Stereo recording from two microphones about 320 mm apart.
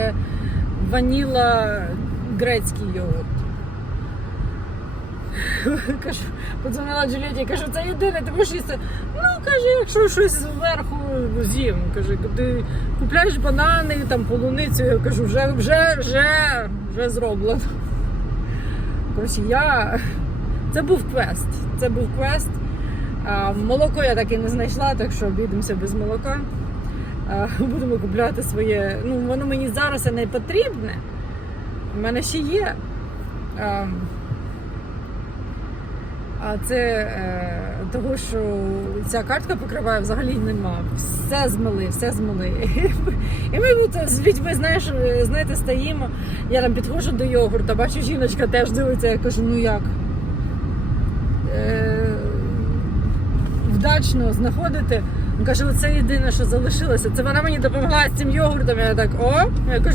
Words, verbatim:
ваніла грецький йогурт. Кажу, подзвонила Джулієті, кажу, це єдине, ти можеш їсти. Ну, каже, якщо щось зверху з'їм. Каже, ти купляєш банани, там, полуницю, я кажу, вже, вже, вже, вже зроблено. Коротше, я... Це був квест, це був квест. А, молоко я так і не знайшла, так що обійдемося без молока. А, будемо купляти своє, ну, воно мені зараз не потрібне. У мене ще є. А, А це е, того, що ця картка покриває, взагалі нема. Все змили, все змили. І ми з людьми, знаєш, знаєте, стоїмо, я там підходжу до йогурта, бачу, жіночка теж дивиться, я кажу, ну як? Е, вдачно знаходити. Він каже, оце єдине, що залишилося. Це вона мені допомогла з цим йогуртом, я так, о, я кажу,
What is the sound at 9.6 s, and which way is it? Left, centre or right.
Speech, centre.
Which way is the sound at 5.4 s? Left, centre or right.
Centre.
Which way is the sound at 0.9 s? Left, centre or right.
Centre.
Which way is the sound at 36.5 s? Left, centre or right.
Centre.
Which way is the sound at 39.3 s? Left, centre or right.
Centre.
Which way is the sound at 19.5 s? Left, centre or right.
Centre.